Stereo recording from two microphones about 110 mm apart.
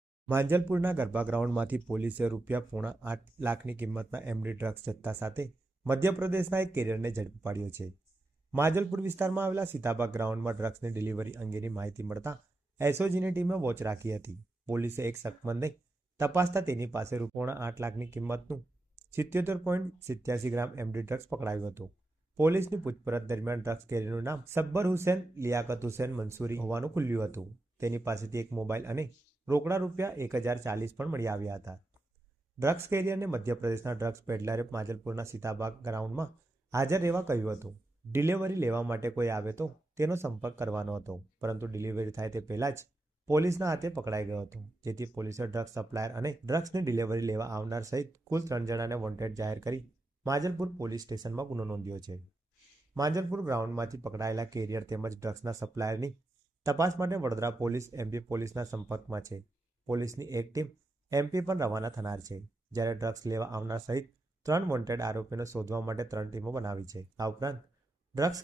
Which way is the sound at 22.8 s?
20° right (ahead or behind).